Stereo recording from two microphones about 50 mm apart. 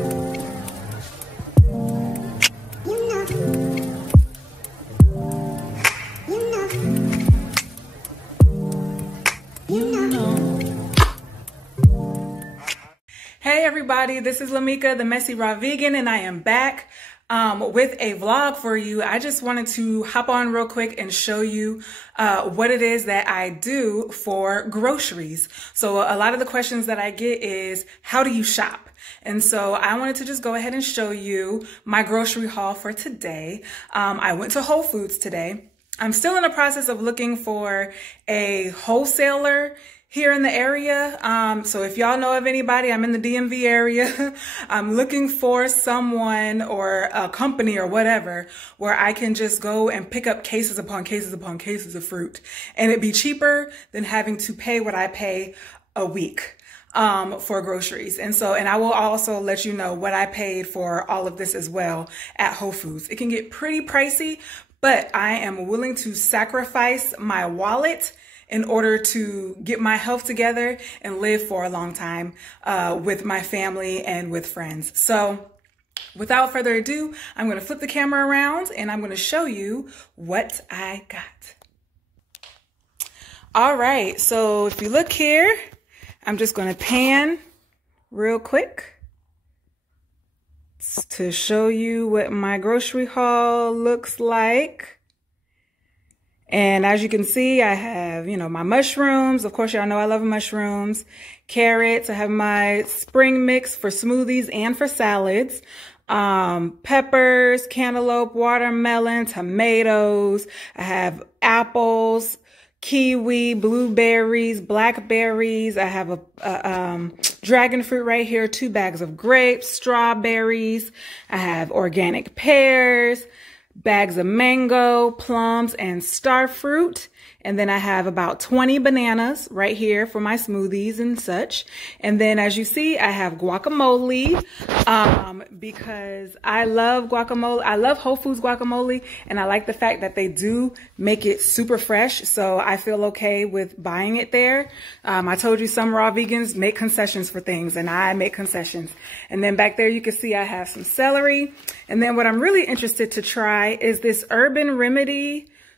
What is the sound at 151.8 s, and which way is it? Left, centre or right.
A woman's voice, left.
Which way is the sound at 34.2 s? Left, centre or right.
Centre.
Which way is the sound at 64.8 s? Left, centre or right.
Left.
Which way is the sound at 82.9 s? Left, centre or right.
Centre.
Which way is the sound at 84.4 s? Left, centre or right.
Left.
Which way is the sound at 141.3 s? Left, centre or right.
Left.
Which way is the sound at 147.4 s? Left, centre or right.
Left.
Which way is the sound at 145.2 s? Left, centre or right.
Left.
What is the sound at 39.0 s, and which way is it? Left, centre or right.
Speech, centre.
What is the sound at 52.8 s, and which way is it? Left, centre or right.
Speech, left.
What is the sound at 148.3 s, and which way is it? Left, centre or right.
Speech, left.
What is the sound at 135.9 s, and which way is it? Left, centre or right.
Speech, left.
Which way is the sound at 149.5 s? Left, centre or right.
Left.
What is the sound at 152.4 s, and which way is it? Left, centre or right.
Speech, left.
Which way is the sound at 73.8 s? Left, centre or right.
Left.